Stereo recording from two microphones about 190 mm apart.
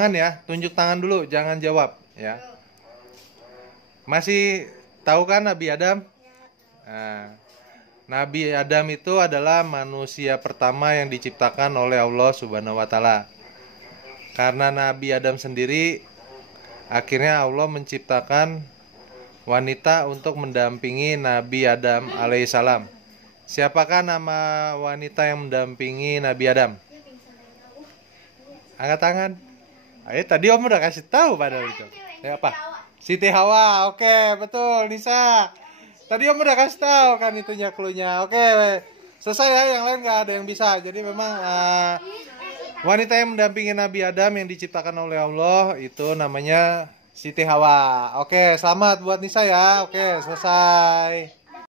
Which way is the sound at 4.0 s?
50° right (ahead or behind).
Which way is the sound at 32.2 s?
35° right (ahead or behind).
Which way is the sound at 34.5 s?
30° right (ahead or behind).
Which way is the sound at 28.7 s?
50° right (ahead or behind).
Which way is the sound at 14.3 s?
50° right (ahead or behind).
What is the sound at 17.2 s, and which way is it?
Speech, 50° right (ahead or behind).